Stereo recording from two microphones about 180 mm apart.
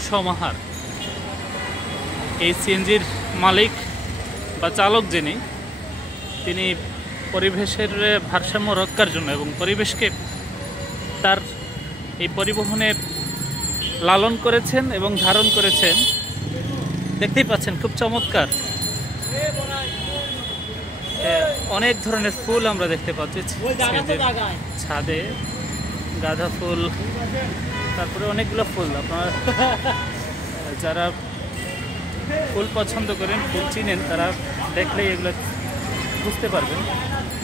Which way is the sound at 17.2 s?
Centre (ahead or behind).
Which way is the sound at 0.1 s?
Centre (ahead or behind).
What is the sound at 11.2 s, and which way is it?
Speech, 10° left (ahead or behind).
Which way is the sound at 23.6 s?
40° left (ahead or behind).